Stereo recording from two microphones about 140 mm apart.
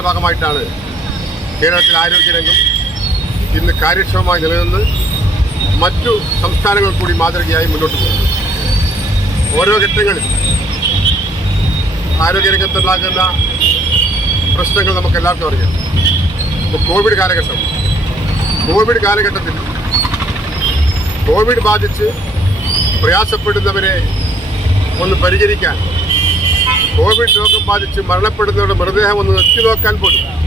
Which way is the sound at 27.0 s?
20° left (ahead or behind).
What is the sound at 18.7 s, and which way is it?
Speech, 20° left (ahead or behind).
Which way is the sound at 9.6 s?
20° left (ahead or behind).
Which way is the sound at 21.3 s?
20° left (ahead or behind).